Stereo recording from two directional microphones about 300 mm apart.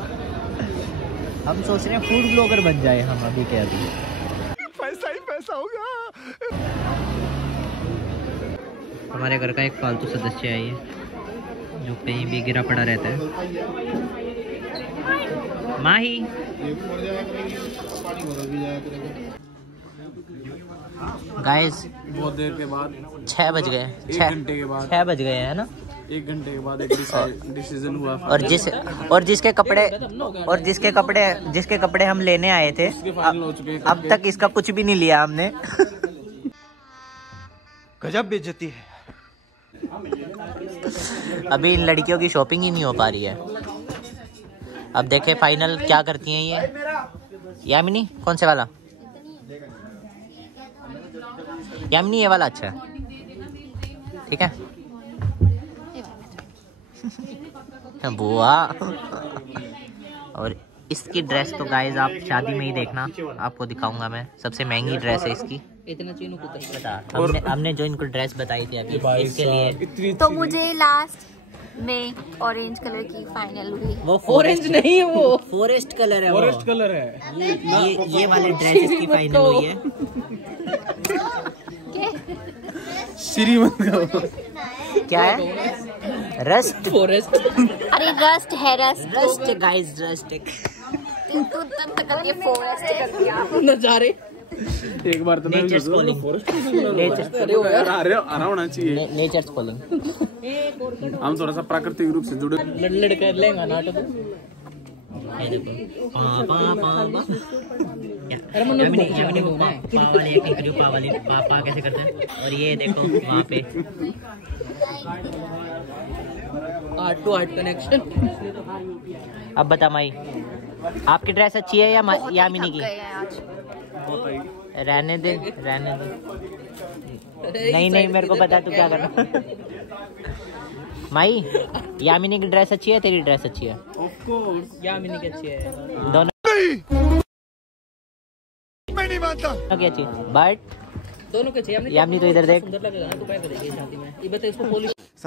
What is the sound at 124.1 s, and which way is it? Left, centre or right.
Speech, left.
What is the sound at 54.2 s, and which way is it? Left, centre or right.
A woman's voice, centre.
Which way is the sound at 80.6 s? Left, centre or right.
Centre.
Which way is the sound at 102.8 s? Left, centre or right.
Left.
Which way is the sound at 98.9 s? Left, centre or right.
Centre.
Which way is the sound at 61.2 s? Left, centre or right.
Centre.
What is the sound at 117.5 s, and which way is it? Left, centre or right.
Speech, left.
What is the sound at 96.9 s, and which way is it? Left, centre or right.
Speech, centre.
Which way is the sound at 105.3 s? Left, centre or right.
Right.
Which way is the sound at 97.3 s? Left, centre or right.
Centre.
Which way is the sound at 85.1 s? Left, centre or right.
Centre.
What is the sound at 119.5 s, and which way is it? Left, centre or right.
Speech, centre.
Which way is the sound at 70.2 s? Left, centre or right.
Centre.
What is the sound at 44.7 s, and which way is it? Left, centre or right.
Speech, centre.